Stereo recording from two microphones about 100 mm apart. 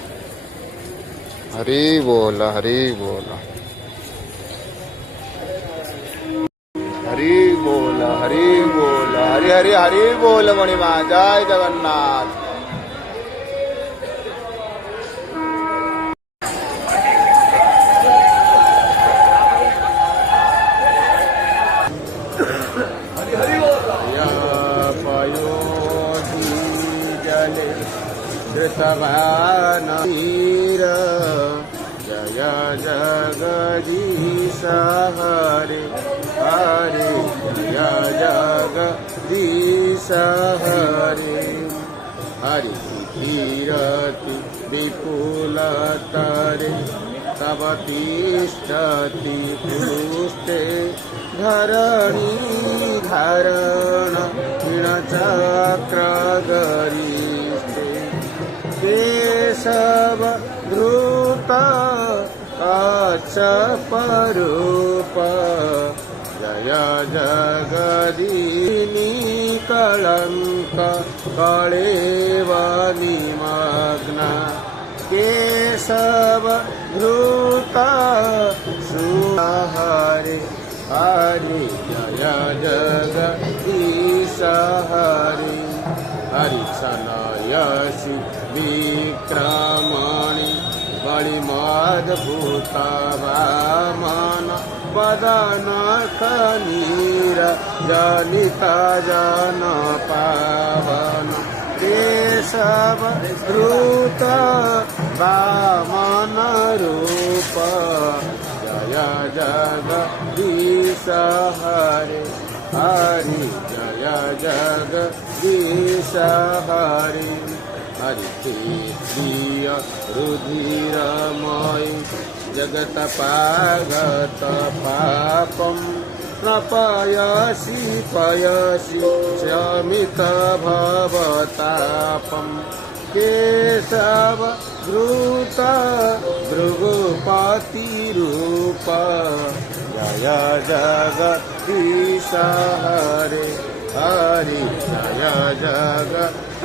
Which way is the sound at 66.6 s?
40° right (ahead or behind).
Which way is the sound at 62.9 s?
35° right (ahead or behind).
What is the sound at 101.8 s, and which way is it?
Music, 35° right (ahead or behind).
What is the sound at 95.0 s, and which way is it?
Music, 35° right (ahead or behind).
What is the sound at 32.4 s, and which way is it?
Mantra, 40° right (ahead or behind).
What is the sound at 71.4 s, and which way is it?
Music, 40° right (ahead or behind).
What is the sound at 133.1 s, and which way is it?
Music, 40° right (ahead or behind).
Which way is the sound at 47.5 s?
40° right (ahead or behind).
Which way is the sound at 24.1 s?
40° right (ahead or behind).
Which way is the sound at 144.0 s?
40° right (ahead or behind).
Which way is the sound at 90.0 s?
35° right (ahead or behind).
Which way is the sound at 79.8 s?
35° right (ahead or behind).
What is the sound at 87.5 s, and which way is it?
Music, 35° right (ahead or behind).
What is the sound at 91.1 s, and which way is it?
Music, 40° right (ahead or behind).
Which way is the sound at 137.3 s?
35° right (ahead or behind).